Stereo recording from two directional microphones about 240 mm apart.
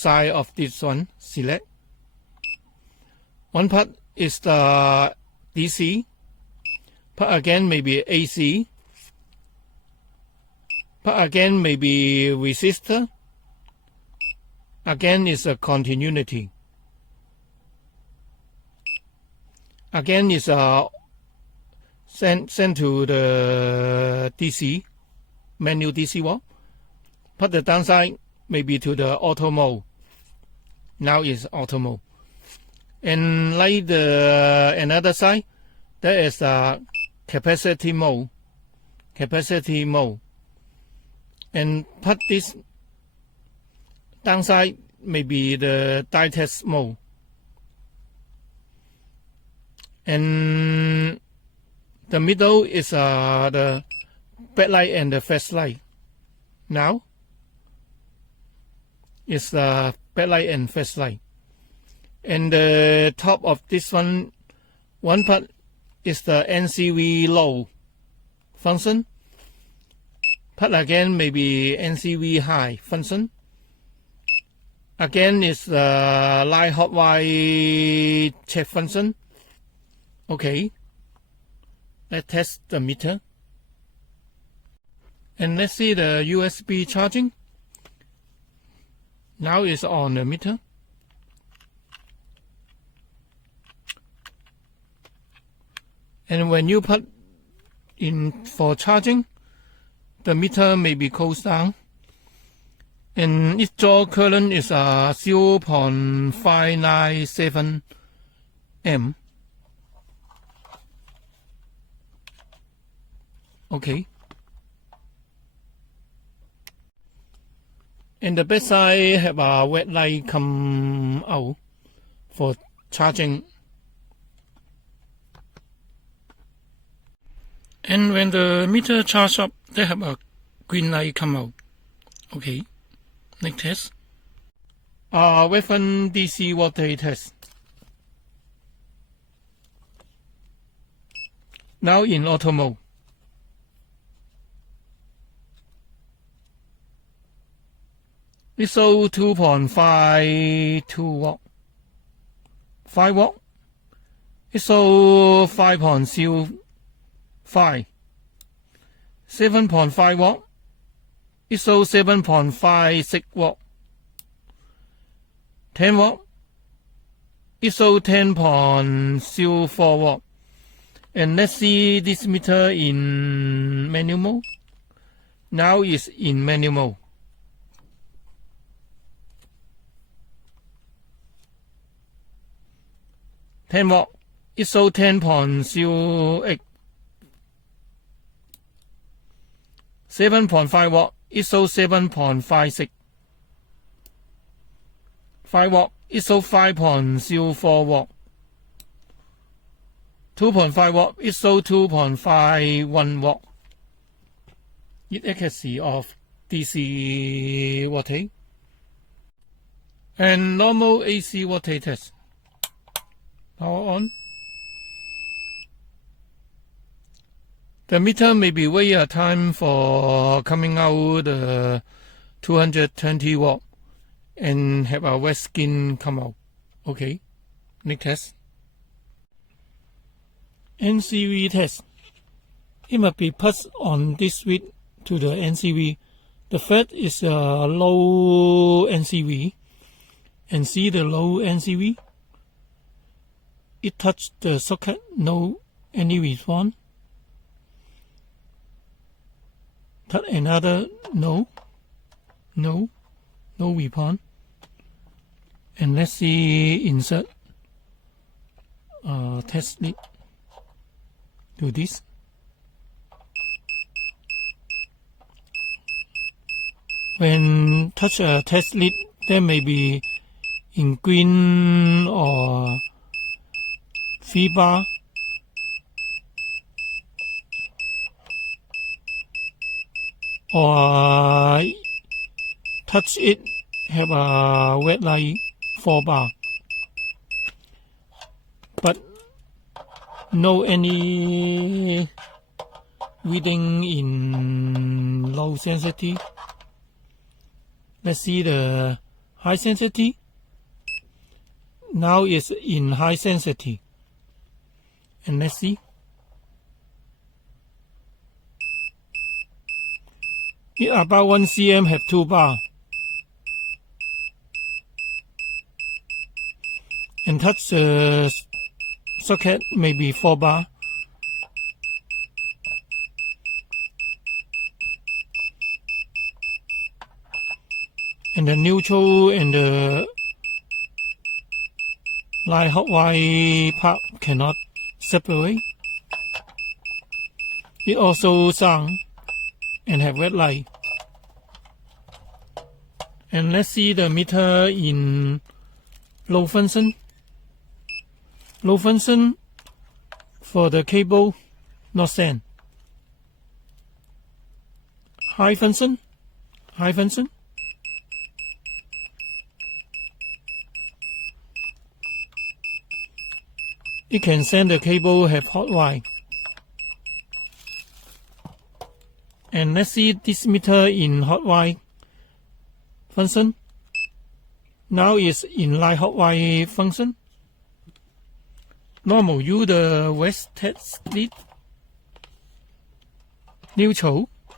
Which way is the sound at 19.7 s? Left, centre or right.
Left.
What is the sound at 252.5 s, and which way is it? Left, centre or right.
Speech, left.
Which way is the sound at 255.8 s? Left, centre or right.
Left.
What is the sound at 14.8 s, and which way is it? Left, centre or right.
Speech, left.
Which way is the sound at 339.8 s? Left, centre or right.
Left.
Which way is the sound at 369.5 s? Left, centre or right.
Left.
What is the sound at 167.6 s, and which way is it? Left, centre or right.
Speech, left.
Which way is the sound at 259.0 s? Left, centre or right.
Left.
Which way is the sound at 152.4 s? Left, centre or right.
Left.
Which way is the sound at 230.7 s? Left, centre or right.
Left.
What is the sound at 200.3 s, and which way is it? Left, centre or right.
Speech, left.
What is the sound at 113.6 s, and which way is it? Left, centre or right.
Speech, left.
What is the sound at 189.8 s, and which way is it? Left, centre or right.
Speech, left.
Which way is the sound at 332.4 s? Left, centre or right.
Left.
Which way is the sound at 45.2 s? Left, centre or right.
Left.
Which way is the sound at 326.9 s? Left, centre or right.
Centre.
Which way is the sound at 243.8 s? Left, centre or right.
Left.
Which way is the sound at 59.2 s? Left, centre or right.
Left.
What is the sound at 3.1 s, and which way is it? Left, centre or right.
Speech, left.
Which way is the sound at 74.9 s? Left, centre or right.
Left.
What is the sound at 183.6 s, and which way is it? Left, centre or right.
A man's voice, left.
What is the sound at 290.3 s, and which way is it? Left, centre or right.
Mantra, left.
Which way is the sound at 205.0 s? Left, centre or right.
Left.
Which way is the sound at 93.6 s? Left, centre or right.
Centre.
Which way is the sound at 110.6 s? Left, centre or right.
Centre.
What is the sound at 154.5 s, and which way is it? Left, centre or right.
Speech, left.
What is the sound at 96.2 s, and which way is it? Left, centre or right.
Speech, left.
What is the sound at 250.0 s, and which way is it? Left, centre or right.
Speech, left.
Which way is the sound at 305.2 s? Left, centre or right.
Left.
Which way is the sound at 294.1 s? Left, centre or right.
Left.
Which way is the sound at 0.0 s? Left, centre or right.
Left.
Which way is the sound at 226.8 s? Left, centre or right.
Left.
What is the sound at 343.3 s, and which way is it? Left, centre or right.
Speech, left.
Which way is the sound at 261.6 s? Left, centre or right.
Left.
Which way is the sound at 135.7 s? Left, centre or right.
Left.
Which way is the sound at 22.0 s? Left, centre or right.
Left.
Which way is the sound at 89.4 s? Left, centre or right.
Left.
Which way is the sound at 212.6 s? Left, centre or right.
Centre.